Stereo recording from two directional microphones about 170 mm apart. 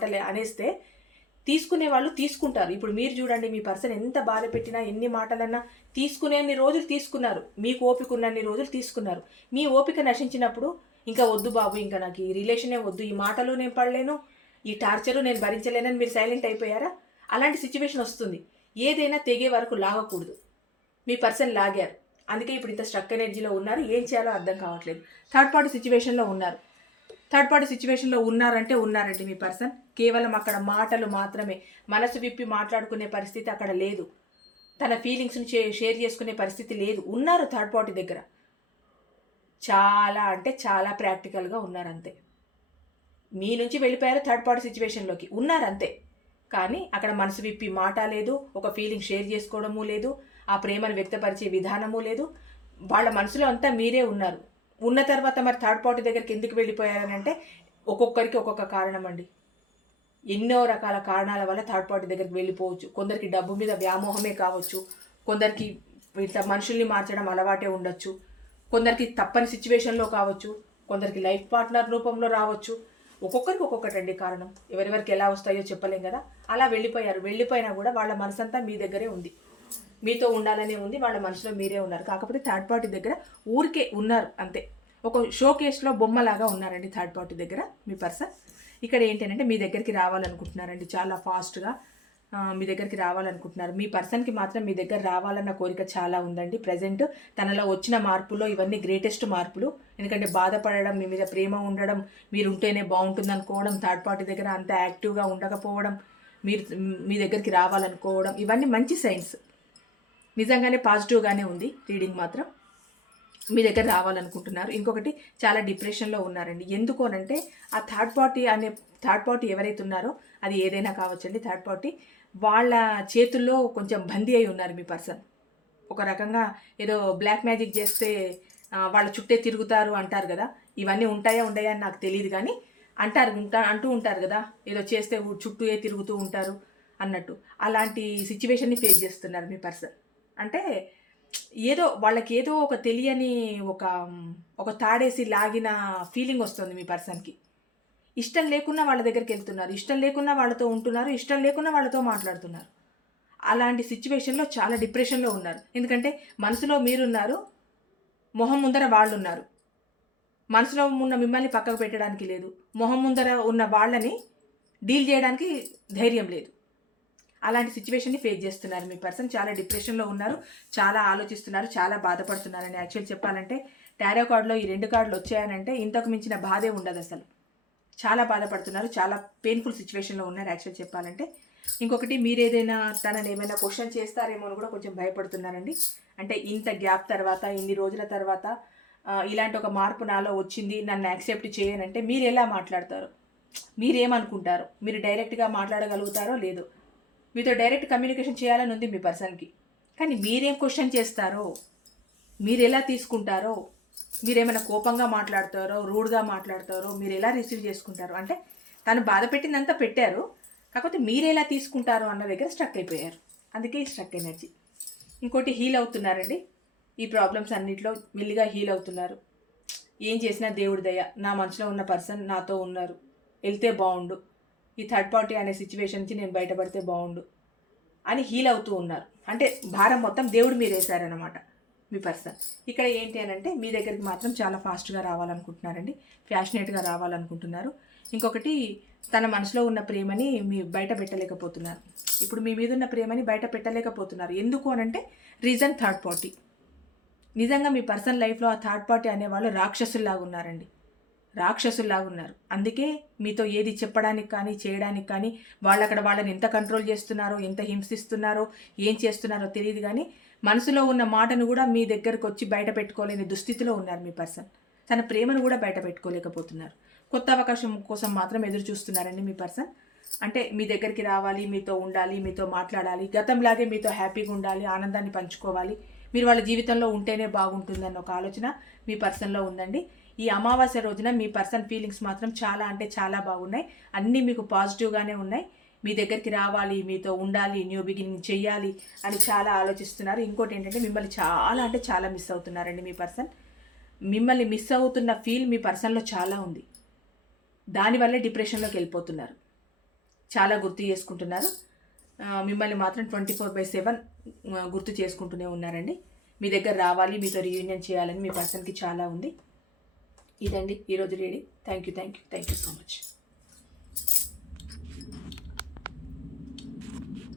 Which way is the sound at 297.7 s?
50° left (ahead or behind).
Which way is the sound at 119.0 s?
50° left (ahead or behind).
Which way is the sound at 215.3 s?
50° left (ahead or behind).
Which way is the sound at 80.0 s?
45° left (ahead or behind).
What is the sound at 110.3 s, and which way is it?
Speech, 55° left (ahead or behind).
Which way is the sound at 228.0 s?
45° left (ahead or behind).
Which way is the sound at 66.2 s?
50° left (ahead or behind).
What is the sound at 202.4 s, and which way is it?
Speech, 55° left (ahead or behind).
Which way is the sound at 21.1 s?
40° left (ahead or behind).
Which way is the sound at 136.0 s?
55° left (ahead or behind).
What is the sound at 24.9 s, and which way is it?
A woman's voice, 70° left (ahead or behind).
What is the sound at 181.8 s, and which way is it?
Speech, 55° left (ahead or behind).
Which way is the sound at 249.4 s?
50° left (ahead or behind).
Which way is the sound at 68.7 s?
65° left (ahead or behind).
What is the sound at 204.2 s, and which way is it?
A woman's voice, 60° left (ahead or behind).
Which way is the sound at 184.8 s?
60° left (ahead or behind).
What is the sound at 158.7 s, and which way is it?
Speech, 55° left (ahead or behind).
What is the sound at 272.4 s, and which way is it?
A woman's voice, 60° left (ahead or behind).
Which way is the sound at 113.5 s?
50° left (ahead or behind).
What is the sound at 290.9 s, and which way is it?
A woman's voice, 55° left (ahead or behind).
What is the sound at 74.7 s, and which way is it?
A woman's voice, 40° left (ahead or behind).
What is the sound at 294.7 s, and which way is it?
A woman's voice, 50° left (ahead or behind).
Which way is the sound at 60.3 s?
40° left (ahead or behind).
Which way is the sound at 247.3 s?
55° left (ahead or behind).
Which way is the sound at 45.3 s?
45° left (ahead or behind).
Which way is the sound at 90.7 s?
50° left (ahead or behind).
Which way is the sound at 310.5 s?
40° left (ahead or behind).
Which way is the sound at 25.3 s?
50° left (ahead or behind).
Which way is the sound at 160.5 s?
50° left (ahead or behind).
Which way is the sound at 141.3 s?
55° left (ahead or behind).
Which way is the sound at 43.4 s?
45° left (ahead or behind).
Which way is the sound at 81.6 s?
50° left (ahead or behind).